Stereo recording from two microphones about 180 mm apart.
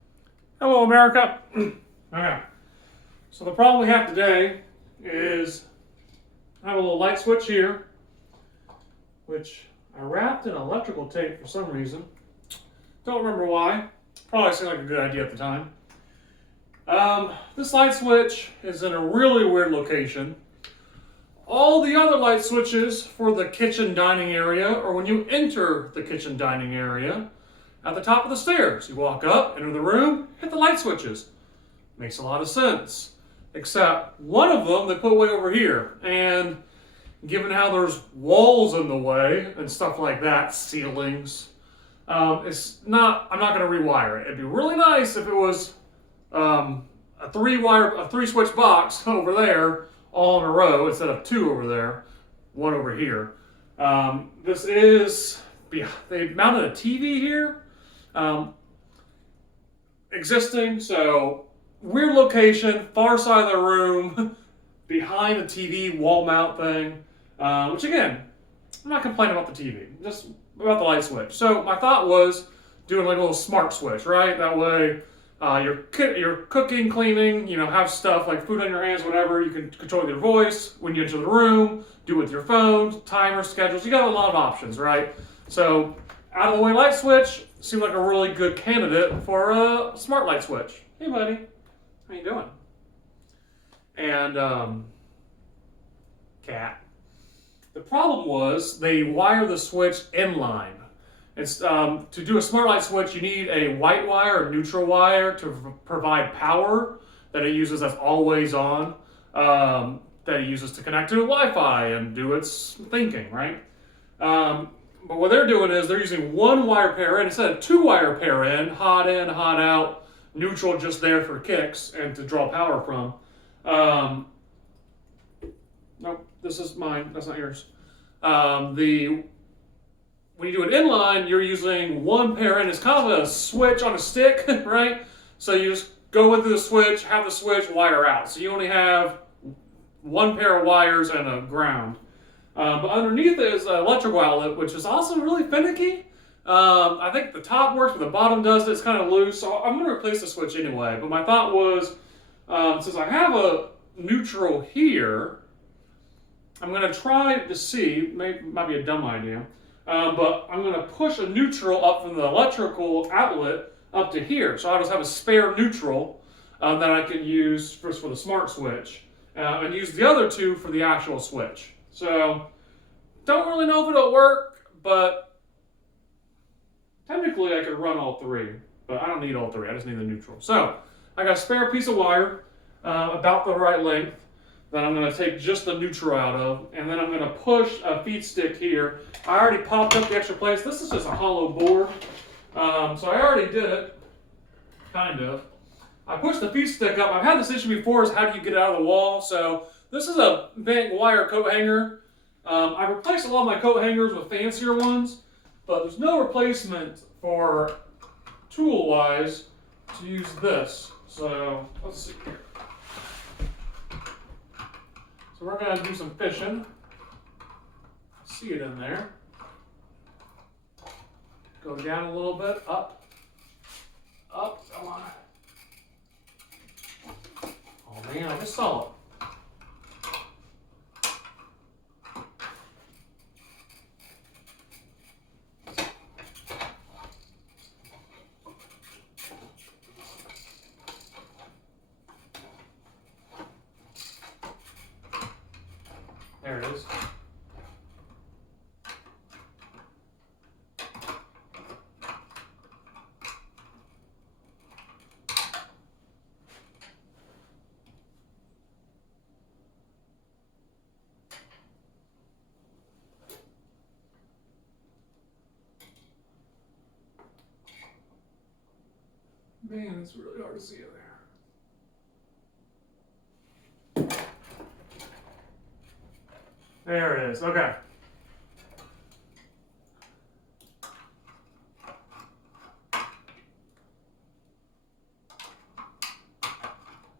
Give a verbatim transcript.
Hello, America. Okay. So the problem we have today is I have a little light switch here, which I wrapped in electrical tape for some reason. Don't remember why. Probably seemed like a good idea at the time. Um, this light switch is in a really weird location. All the other light switches for the kitchen dining area, or when you enter the kitchen dining area, at the top of the stairs. You walk up, enter the room, hit the light switches. Makes a lot of sense. Except one of them they put way over here. And given how there's walls in the way and stuff like that, ceilings, um, it's not, I'm not going to rewire it. It'd be really nice if it was um, a three wire, a three switch box over there, all in a row, instead of two over there, one over here. Um, this is, yeah, they mounted a T V here. Um, existing, so weird location, far side of the room, behind a T V wall mount thing, uh, which again, I'm not complaining about the T V, just about the light switch. So my thought was doing like a little smart switch, right? That way uh, you're, you're cooking, cleaning, you know, have stuff like food on your hands, whatever, you can control your voice when you enter the room, do it with your phone, timer, schedules, you got a lot of options, right? So out of the way light switch seemed like a really good candidate for a smart light switch. Hey buddy, how you doing? And um, cat. The problem was they wire the switch inline. It's um, to do a smart light switch, you need a white wire or neutral wire to provide power that it uses that's always on, um, that it uses to connect to Wi-Fi and do its thinking, right? Um, But what they're doing is they're using one wire pair in instead of two wire pair in, hot in, hot out, neutral just there for kicks and to draw power from. Um, nope, this is mine, that's not yours. Um, the when you do it inline, you're using one pair in. It's kind of a switch on a stick, right? So you just go into the switch, have the switch, wire out. So you only have one pair of wires and a ground. Um, but underneath it is an electrical outlet, which is also really finicky. Um, I think the top works, but the bottom does. It's kind of loose, so I'm going to replace the switch anyway. But my thought was, um, since I have a neutral here, I'm going to try to see, maybe, might be a dumb idea, um, but I'm going to push a neutral up from the electrical outlet up to here. So I just have a spare neutral um, that I can use first for the smart switch, uh, and use the other two for the actual switch. So, don't really know if it'll work, but technically I could run all three, but I don't need all three, I just need the neutral. So, I got a spare piece of wire, uh, about the right length, that I'm going to take just the neutral out of, and then I'm going to push a feed stick here. I already popped up the extra place. This is just a hollow board, um, so I already did it, kind of. I pushed the feed stick up. I've had this issue before, is how do you get it out of the wall, so this is a bent wire coat hanger. Um, I've replaced a lot of my coat hangers with fancier ones, but there's no replacement for tool-wise to use this. So let's see here. So we're going to do some fishing. See it in there. Go down a little bit, up, up, come on. Oh man, I just saw it. There it is. Man, it's really hard to see it there. There it is, okay.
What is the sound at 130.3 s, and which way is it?
Speech, 25° left (ahead or behind).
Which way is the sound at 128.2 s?
25° left (ahead or behind).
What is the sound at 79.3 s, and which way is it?
Speech, 20° left (ahead or behind).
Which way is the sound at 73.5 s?
20° left (ahead or behind).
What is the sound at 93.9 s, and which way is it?
Speech, 20° left (ahead or behind).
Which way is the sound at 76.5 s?
20° left (ahead or behind).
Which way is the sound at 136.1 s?
25° left (ahead or behind).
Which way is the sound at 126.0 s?
20° left (ahead or behind).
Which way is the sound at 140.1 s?
20° left (ahead or behind).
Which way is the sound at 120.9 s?
25° left (ahead or behind).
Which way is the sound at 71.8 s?
20° left (ahead or behind).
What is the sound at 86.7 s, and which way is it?
Speech, 20° left (ahead or behind).